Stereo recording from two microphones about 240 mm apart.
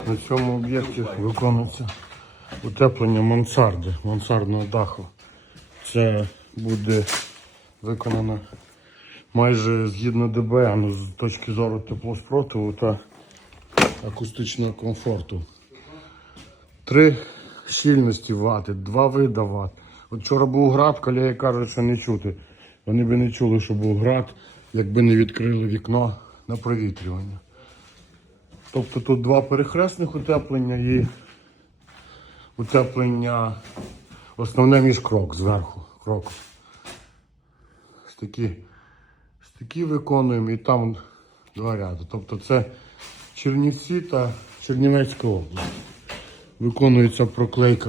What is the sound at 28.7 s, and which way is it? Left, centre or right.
A man's voice, centre.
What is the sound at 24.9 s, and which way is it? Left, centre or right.
Speech, left.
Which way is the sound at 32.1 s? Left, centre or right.
Left.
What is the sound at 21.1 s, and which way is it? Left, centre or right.
Speech, centre.